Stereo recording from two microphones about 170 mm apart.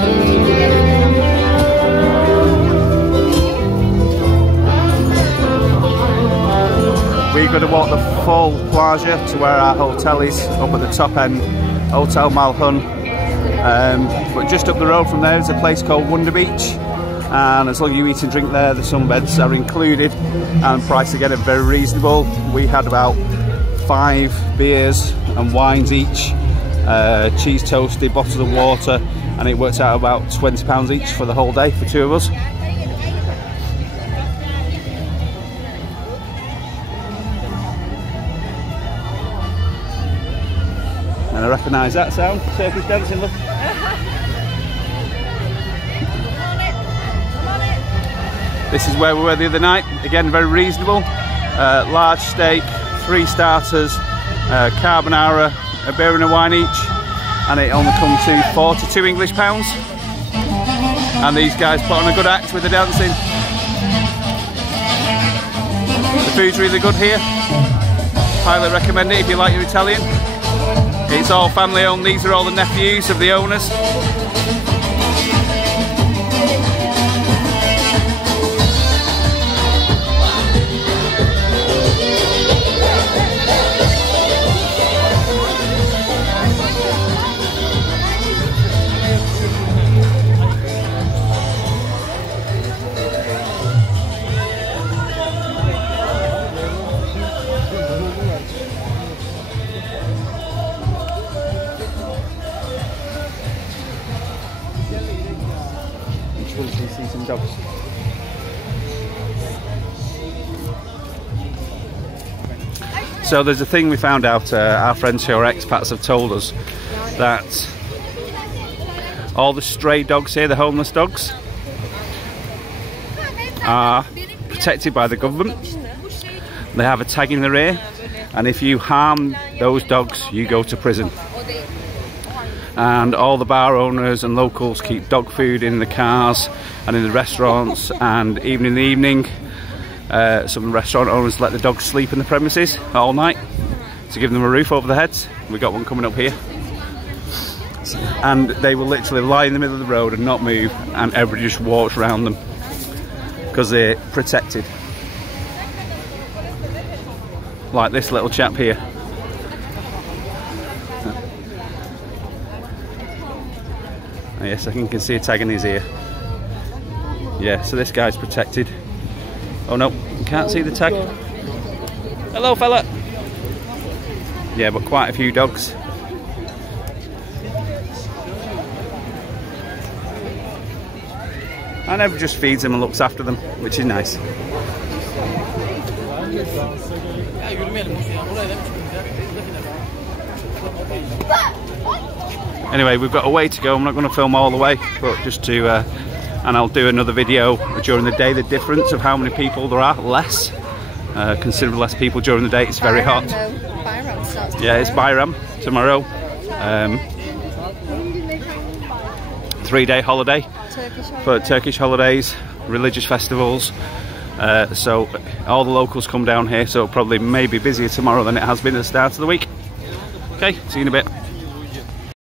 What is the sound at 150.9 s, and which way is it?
Speech, 5° left (ahead or behind).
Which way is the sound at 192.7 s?
Centre (ahead or behind).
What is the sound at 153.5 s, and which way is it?
Speech, 15° left (ahead or behind).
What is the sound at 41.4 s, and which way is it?
Speech, 20° left (ahead or behind).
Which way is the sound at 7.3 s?
20° left (ahead or behind).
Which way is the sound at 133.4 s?
5° left (ahead or behind).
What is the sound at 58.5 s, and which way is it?
Speech, 10° left (ahead or behind).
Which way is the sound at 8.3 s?
20° left (ahead or behind).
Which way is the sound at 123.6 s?
5° right (ahead or behind).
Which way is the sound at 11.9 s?
20° left (ahead or behind).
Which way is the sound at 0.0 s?
50° right (ahead or behind).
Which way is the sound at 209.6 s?
Centre (ahead or behind).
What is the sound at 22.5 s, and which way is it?
Speech, 20° left (ahead or behind).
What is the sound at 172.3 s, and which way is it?
Speech, centre (ahead or behind).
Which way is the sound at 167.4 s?
10° left (ahead or behind).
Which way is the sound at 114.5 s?
25° left (ahead or behind).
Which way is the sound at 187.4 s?
35° left (ahead or behind).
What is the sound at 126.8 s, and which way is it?
Speech, 5° left (ahead or behind).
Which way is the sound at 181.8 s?
15° left (ahead or behind).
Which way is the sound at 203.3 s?
55° left (ahead or behind).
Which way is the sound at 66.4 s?
10° left (ahead or behind).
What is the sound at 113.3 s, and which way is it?
Speech, 10° left (ahead or behind).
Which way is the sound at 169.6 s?
10° left (ahead or behind).